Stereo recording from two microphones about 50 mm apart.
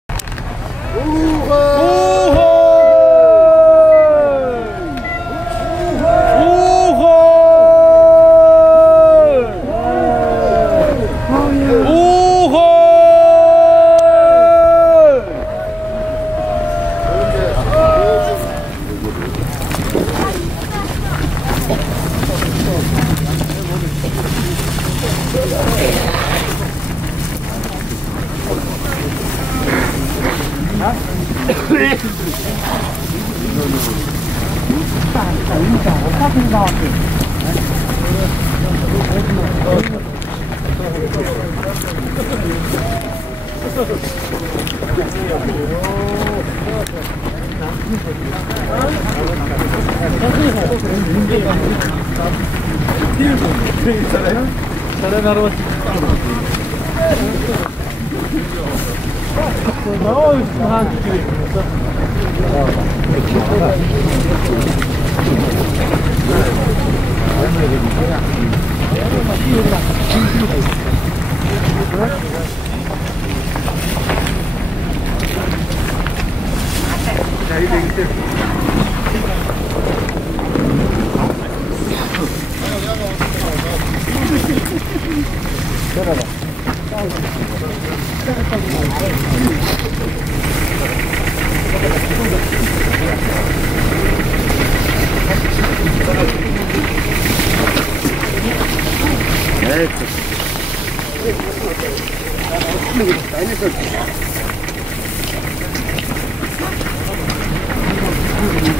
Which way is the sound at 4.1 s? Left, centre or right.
Centre.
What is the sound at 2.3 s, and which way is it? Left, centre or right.
Howl, centre.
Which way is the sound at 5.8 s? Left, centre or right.
Centre.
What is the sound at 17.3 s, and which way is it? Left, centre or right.
Run, left.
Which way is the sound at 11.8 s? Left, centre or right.
Centre.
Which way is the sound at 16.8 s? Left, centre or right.
Left.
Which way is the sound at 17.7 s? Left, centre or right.
Centre.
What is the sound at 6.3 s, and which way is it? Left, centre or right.
Music, centre.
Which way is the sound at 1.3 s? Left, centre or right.
Centre.